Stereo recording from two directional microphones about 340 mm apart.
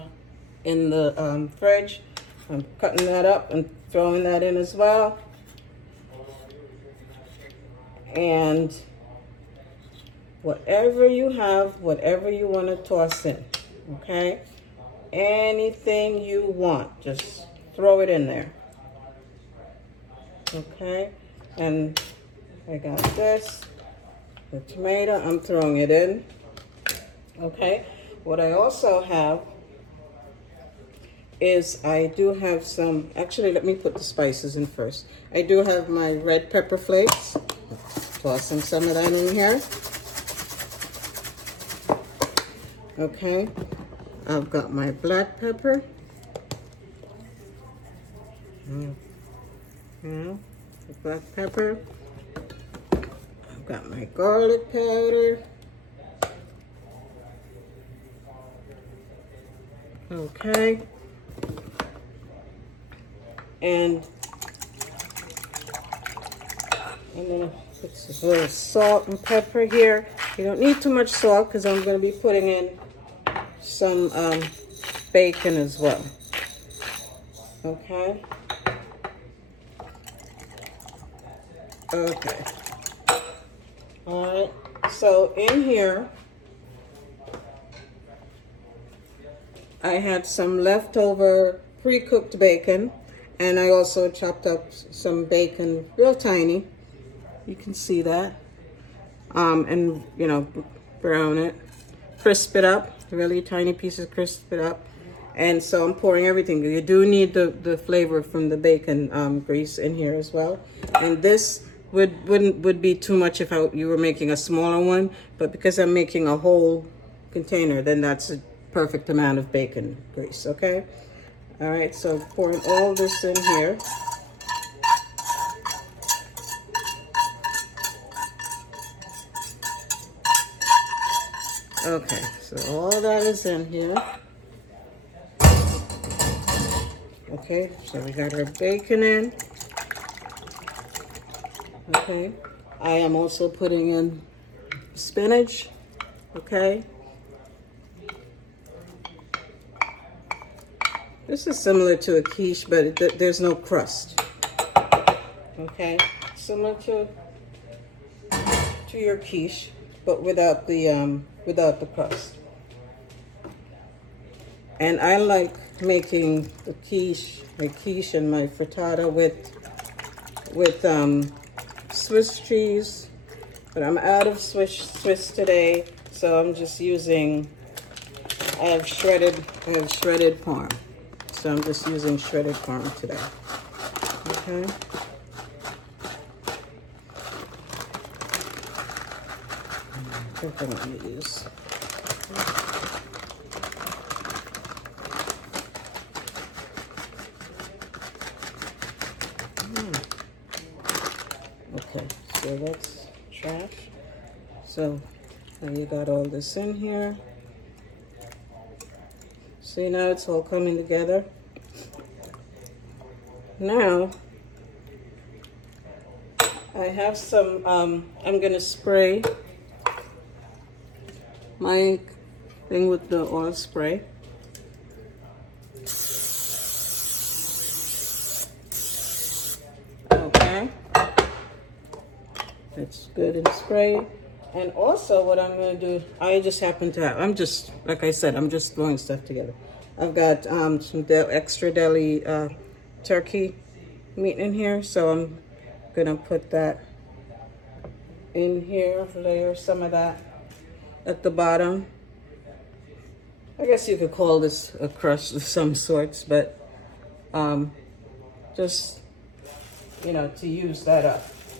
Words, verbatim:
in the um, fridge. I'm cutting that up and throwing that in as well. And whatever you have, whatever you want to toss in, okay? Anything you want, just throw it in there. Okay? And I got this, the tomato, I'm throwing it in. Okay? What I also have is I do have some, actually let me put the spices in first. I do have my red pepper flakes. Tossing some of that in here. Okay, I've got my black pepper. Mm. Yeah, the black pepper. I've got my garlic powder. Okay. And I'm gonna put some little salt and pepper here. You don't need too much salt because I'm going to be putting in some um, bacon as well. Okay. Okay. All right. So in here, I had some leftover pre-cooked bacon, and I also chopped up some bacon real tiny. You can see that. Um, and, you know, brown it, crisp it up, really tiny pieces, crisp it up. And so I'm pouring everything. You do need the, the flavor from the bacon um, grease in here as well. And this would, wouldn't, would be too much if I, you were making a smaller one, but because I'm making a whole container, then that's a perfect amount of bacon grease, okay? All right, so pouring all this in here. Okay, so all that is in here. Okay, so we got our bacon in. Okay, I am also putting in spinach. Okay. This is similar to a quiche, but it, there's no crust. Okay, similar to to your quiche, but without the um. without the crust. And I like making the quiche, my quiche and my frittata with with um, Swiss cheese, but I'm out of Swiss Swiss today, so I'm just using. I have shredded, I have shredded Parm, so I'm just using shredded Parm today. Okay. I think I'm going to use. Mm. Okay, so that's trash. So now you got all this in here. See, now it's all coming together. Now I have some. Um, I'm going to spray my thing with the oil spray. Okay. It's good and spray. And also what I'm gonna do, I just happen to have, I'm just, like I said, I'm just throwing stuff together. I've got um, some del extra deli uh, turkey meat in here, so I'm gonna put that in here, layer some of that at the bottom. I guess you could call this a crust of some sorts, but um, just, you know, to use that up.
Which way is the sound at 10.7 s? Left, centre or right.
Centre.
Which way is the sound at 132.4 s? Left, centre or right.
Centre.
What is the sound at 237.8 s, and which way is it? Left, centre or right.
Speech, centre.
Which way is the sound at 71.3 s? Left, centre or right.
Centre.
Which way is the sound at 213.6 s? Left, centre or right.
Centre.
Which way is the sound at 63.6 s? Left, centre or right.
Centre.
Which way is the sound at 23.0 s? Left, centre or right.
Centre.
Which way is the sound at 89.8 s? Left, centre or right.
Centre.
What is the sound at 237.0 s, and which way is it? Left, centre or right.
Speech, centre.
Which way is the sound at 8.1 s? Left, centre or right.
Centre.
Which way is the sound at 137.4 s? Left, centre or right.
Centre.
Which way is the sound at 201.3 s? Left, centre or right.
Centre.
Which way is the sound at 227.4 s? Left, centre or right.
Centre.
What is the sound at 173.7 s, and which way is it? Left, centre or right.
Speech, centre.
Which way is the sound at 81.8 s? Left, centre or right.
Centre.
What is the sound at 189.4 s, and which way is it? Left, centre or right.
Sewing machine, centre.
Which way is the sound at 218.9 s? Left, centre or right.
Centre.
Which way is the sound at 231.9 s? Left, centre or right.
Centre.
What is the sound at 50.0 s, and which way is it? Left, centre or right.
Speech, centre.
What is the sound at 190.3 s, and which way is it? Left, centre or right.
Speech, centre.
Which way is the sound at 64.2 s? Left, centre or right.
Centre.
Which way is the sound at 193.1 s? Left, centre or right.
Centre.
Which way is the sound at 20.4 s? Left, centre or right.
Centre.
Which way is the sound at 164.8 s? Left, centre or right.
Centre.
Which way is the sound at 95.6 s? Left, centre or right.
Centre.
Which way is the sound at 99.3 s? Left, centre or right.
Centre.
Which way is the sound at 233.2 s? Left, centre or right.
Centre.